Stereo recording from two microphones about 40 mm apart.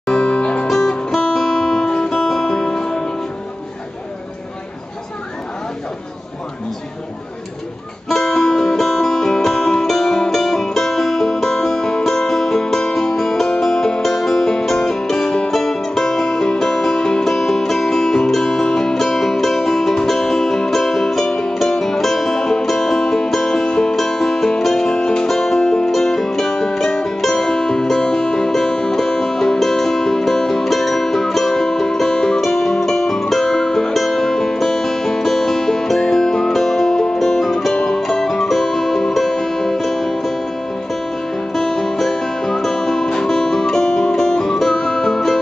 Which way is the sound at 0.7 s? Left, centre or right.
Centre.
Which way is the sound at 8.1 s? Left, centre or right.
Centre.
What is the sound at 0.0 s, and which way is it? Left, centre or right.
Music, centre.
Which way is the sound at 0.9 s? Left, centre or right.
Left.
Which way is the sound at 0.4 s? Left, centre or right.
Left.